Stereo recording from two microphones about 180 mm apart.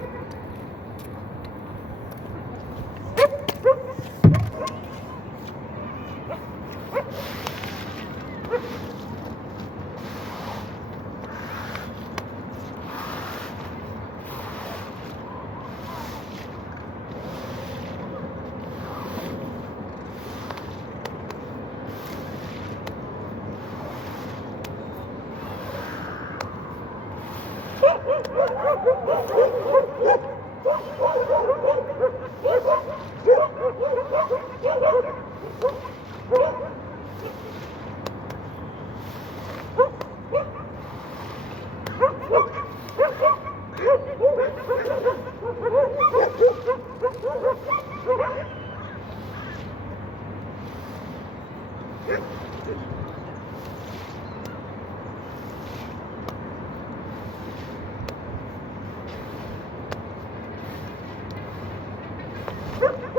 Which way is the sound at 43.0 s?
20° right (ahead or behind).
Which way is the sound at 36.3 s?
15° right (ahead or behind).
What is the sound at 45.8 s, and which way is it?
Bow-wow, 5° right (ahead or behind).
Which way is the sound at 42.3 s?
30° right (ahead or behind).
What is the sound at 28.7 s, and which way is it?
Bow-wow, 20° right (ahead or behind).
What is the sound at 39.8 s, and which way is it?
Dog, 20° right (ahead or behind).